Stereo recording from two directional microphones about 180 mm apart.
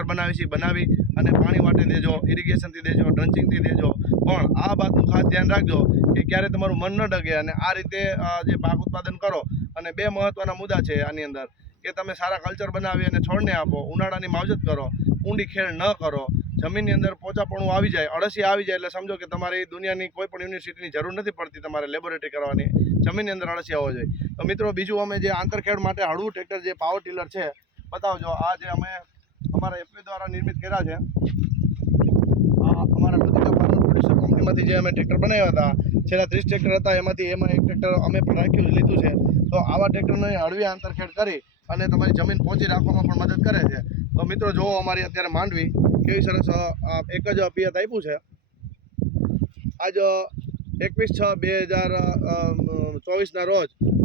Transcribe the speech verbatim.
બનાવી છે બનાવી અને પાણી માટે દેજો, ઇરિગેશનથી દેજો, ડ્રન્ચિંગથી દેજો, પણ આ વાતનું ખાસ ધ્યાન રાખજો કે ક્યારે તમારું મન ન ડગે અને આ રીતે જે પાક ઉત્પાદન કરો. અને બે મહત્ત્વના મુદ્દા છે આની અંદર કે તમે સારા કલ્ચર બનાવી અને છોડને આપો, ઉનાળાની માવજત કરો, ઊંડી ખેડ ન કરો. જમીનની અંદર પોચાપણું આવી જાય, અળસિયા આવી જાય એટલે સમજો કે તમારી દુનિયાની કોઈ પણ યુનિવર્સિટીની જરૂર નથી પડતી તમારે લેબોરેટરી કરવાની, જમીનની અંદર અળસિયા હોવા જોઈએ. તો મિત્રો બીજું અમે જે આંતરખેડ માટે હળવું ટ્રેક્ટર જે પાવર ટીલર છે બતાવજો. આ જે અમે અમારા એફપી દ્વારા નિર્મિત કર્યા છે, આ અમારા લતિકા ફાર્મર પ્રોડ્યુસર કંપનીમાંથી જે અમે ટ્રેક્ટર બનાવ્યા હતા, છેલ્લા ત્રીસ ટ્રેક્ટર હતા એમાંથી એમાં એક ટ્રેક્ટર અમે પણ રાખ્યું લીધું છે. તો આવા ટ્રેક્ટરને હળવી આંતરખેડ કરી અને તમારી જમીન પહોંચી રાખવામાં પણ મદદ કરે છે. તો મિત્રો જુઓ અમારી અત્યારે માંડવી કેવી સરસ એક જ પિયત આપ્યું છે. આજ એકવીસ છ બે હજાર ચોવીસના રોજ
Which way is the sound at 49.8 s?
50° right (ahead or behind).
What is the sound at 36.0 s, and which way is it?
Speech, 40° right (ahead or behind).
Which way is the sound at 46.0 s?
55° right (ahead or behind).